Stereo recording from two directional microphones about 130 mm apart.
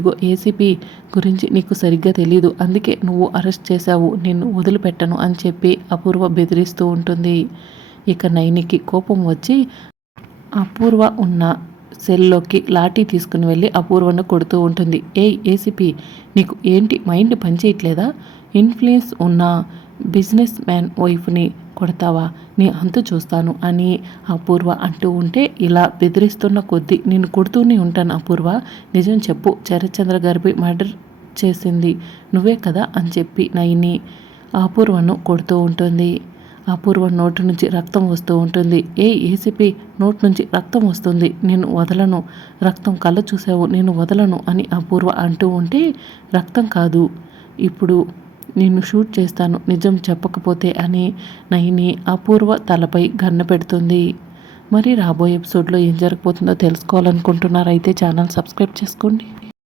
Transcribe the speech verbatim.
ఇదిగో ఏసీపీ గురించి నీకు సరిగ్గా తెలీదు, అందుకే నువ్వు అరెస్ట్ చేశావు, నిన్ను వదిలిపెట్టను అని చెప్పి అపూర్వ బెదిరిస్తూ ఉంటుంది. ఇక నైనికి కోపం వచ్చి అపూర్వ ఉన్న సెల్లోకి లాఠీ తీసుకుని వెళ్ళి అపూర్వను కొడుతూ ఉంటుంది. ఏయ్ ఏసీపీ, నీకు ఏంటి మైండ్ పనిచేయట్లేదా? ఇన్ఫ్లుయెన్స్ ఉన్న బిజినెస్ మ్యాన్ వైఫ్ని కొడతావా? నీ అంతు చూస్తాను అని అపూర్వ అంటూ ఉంటే, ఇలా బెదిరిస్తున్న కొద్దీ నేను కొడుతూనే ఉంటాను అపూర్వ, నిజం చెప్పు, శరత్చంద్ర గారిపై మర్డర్ చేసింది నువ్వే కదా అని చెప్పి నైని అపూర్వను కొడుతూ ఉంటుంది. అపూర్వ నోటి నుంచి రక్తం వస్తూ ఉంటుంది. ఏ ఏసీపీ, నోటి నుంచి రక్తం వస్తుంది, నేను వదలను, రక్తం కళ్ళ చూసావు, నేను వదలను అని అపూర్వ అంటూ ఉంటే, రక్తం కాదు, ఇప్పుడు నిన్ను షూట్ చేస్తాను నిజం చెప్పకపోతే అని నైని అపూర్వ తలపై గన్ను పెడుతుంది. మరి రాబోయే ఎపిసోడ్లో ఏం జరగబోతుందో తెలుసుకోవాలనుకుంటున్నారైతే ఛానల్ సబ్స్క్రైబ్ చేసుకోండి.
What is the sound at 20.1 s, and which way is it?
A woman's voice, 30° right (ahead or behind).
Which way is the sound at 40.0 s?
20° right (ahead or behind).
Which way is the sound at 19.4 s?
35° right (ahead or behind).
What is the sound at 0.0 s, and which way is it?
A woman's voice, 35° right (ahead or behind).